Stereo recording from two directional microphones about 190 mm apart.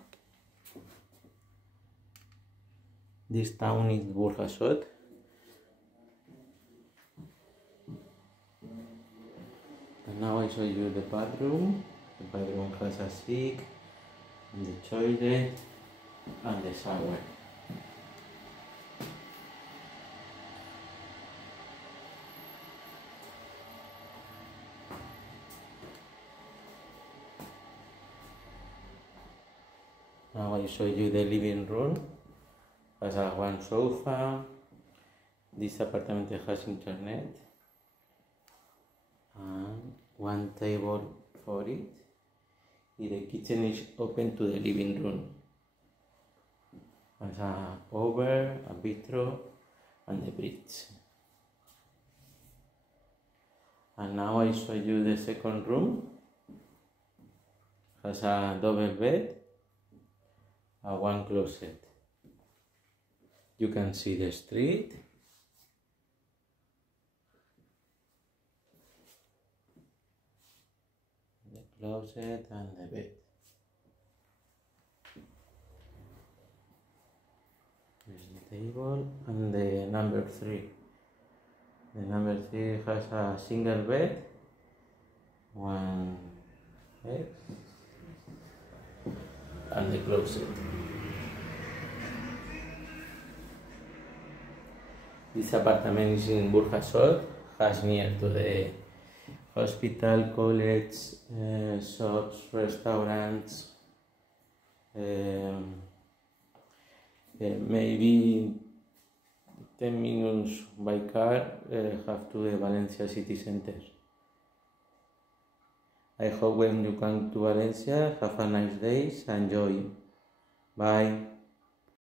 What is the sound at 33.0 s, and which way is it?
Speech, 10° right (ahead or behind).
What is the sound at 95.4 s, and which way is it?
Speech, 10° right (ahead or behind).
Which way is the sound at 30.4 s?
5° left (ahead or behind).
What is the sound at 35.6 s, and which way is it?
Speech, 5° right (ahead or behind).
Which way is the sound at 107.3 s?
Centre (ahead or behind).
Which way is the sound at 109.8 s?
Centre (ahead or behind).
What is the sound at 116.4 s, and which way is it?
Speech, 15° right (ahead or behind).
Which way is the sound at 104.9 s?
5° right (ahead or behind).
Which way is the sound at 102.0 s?
20° right (ahead or behind).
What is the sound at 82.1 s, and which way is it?
Speech, 10° right (ahead or behind).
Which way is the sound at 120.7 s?
15° right (ahead or behind).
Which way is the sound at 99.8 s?
10° right (ahead or behind).